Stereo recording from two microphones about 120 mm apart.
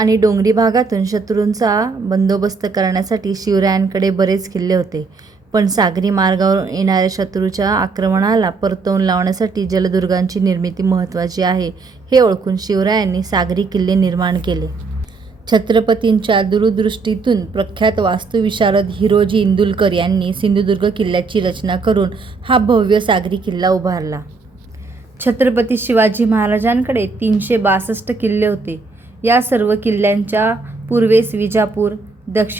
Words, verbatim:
आणि डोंगरी भागातून शत्रूंचा बंदोबस्त करण्यासाठी शिवरायांकडे बरेच किल्ले होते. पण सागरी मार्गावरून येणाऱ्या शत्रूच्या आक्रमणाला परतवून लावण्यासाठी जलदुर्गांची निर्मिती महत्त्वाची आहे हे ओळखून शिवरायांनी सागरी किल्ले निर्माण केले. छत्रपतींच्या दूरदृष्टीतून प्रख्यात वास्तुविशारद हिरोजी इंदुलकर यांनी सिंधुदुर्ग किल्ल्याची रचना करून हा भव्य सागरी किल्ला उभारला. छत्रपती शिवाजी महाराजांकडे तीनशे बासष्ट किल्ले होते. या सर्व किल्ल्यांच्या पूर्वेस विजापूर, दक्षिण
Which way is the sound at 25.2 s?
15° right (ahead or behind).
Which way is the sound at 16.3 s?
45° right (ahead or behind).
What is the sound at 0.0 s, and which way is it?
A woman's voice, 30° right (ahead or behind).